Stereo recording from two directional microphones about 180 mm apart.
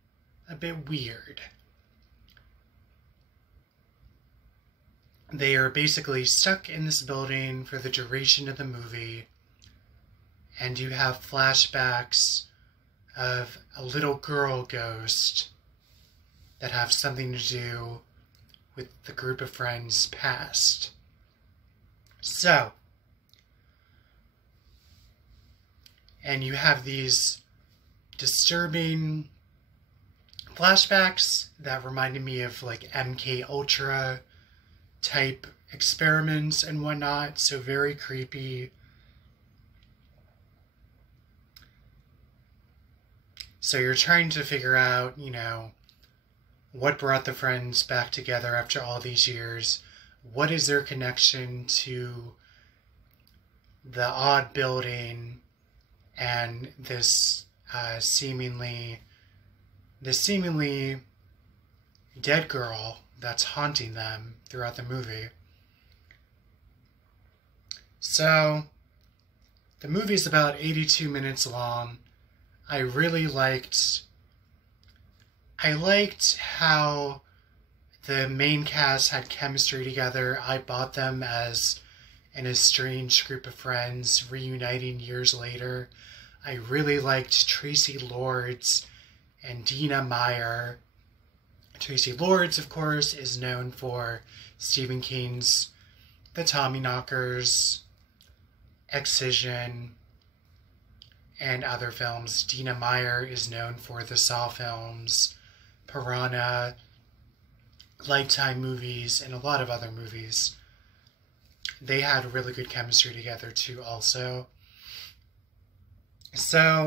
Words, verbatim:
a bit weird. They are basically stuck in this building for the duration of the movie, and you have flashbacks of a little girl ghost that have something to do with the group of friends past. So, and you have these disturbing flashbacks that reminded me of like M K Ultra type experiments and whatnot, so very creepy. So you're trying to figure out, you know, what brought the friends back together after all these years? What is their connection to the odd building and this uh, seemingly, this seemingly dead girl that's haunting them throughout the movie? So, the movie's about eighty-two minutes long. I really liked, I liked how the main cast had chemistry together. I bought them as an estranged group of friends reuniting years later. I really liked Tracy Lords and Dina Meyer. Tracy Lords, of course, is known for Stephen King's The Tommyknockers, Excision, and other films. Dina Meyer is known for the Saw films, Piranha, Lifetime movies, and a lot of other movies. They had really good chemistry together too also. So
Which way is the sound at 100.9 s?
20° left (ahead or behind).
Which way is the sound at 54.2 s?
20° left (ahead or behind).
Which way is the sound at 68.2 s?
15° left (ahead or behind).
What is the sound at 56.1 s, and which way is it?
Speech, 20° left (ahead or behind).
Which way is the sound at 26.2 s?
20° left (ahead or behind).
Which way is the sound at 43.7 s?
15° left (ahead or behind).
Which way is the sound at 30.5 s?
20° left (ahead or behind).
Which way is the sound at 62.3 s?
20° left (ahead or behind).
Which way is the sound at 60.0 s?
20° left (ahead or behind).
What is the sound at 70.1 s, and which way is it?
Speech, 20° left (ahead or behind).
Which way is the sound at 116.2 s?
15° left (ahead or behind).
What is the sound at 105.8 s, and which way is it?
Speech, 15° left (ahead or behind).